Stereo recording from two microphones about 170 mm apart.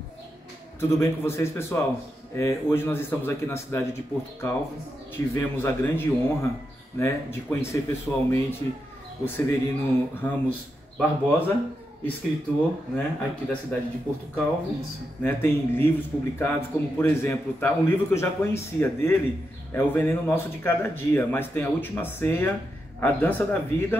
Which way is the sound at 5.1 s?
15° left (ahead or behind).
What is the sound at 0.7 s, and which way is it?
A man's voice, 15° left (ahead or behind).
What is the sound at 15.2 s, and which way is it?
A man's voice, 10° left (ahead or behind).